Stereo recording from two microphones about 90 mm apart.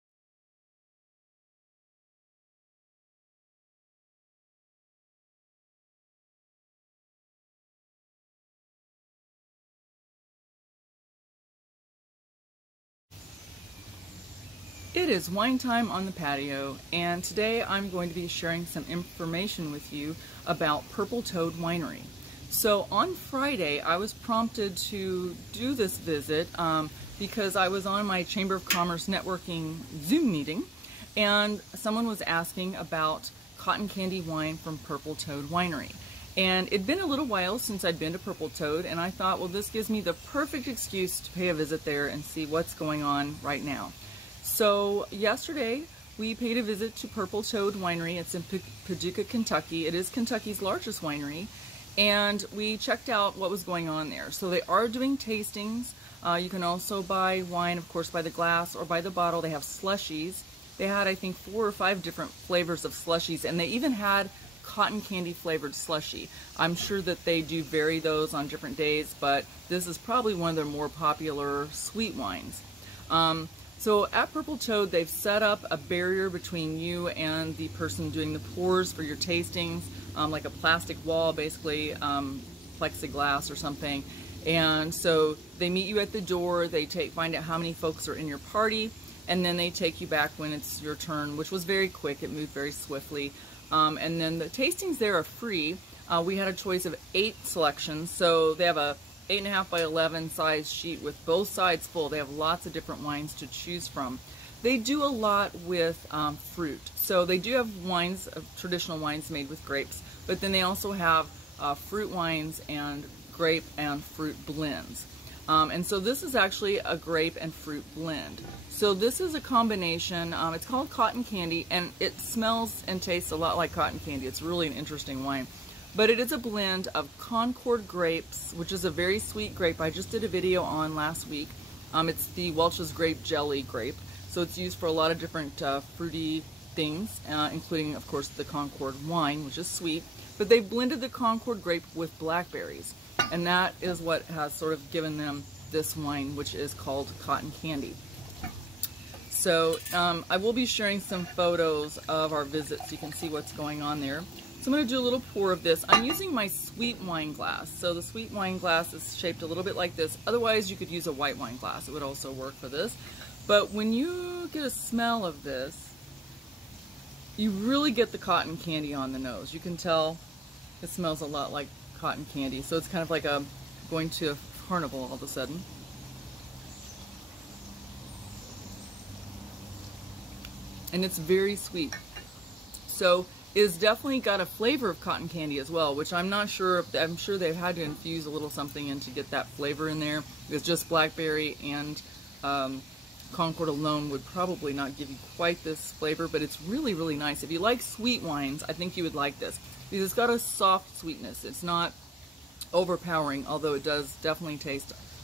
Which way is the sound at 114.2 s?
25° right (ahead or behind).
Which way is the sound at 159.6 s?
25° right (ahead or behind).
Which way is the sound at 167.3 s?
25° right (ahead or behind).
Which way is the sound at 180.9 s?
30° right (ahead or behind).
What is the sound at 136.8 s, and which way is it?
Speech, 25° right (ahead or behind).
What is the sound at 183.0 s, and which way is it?
Speech, 25° right (ahead or behind).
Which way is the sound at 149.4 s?
25° right (ahead or behind).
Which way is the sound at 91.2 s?
25° right (ahead or behind).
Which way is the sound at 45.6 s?
25° right (ahead or behind).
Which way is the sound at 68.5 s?
30° right (ahead or behind).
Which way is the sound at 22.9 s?
30° right (ahead or behind).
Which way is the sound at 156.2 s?
30° right (ahead or behind).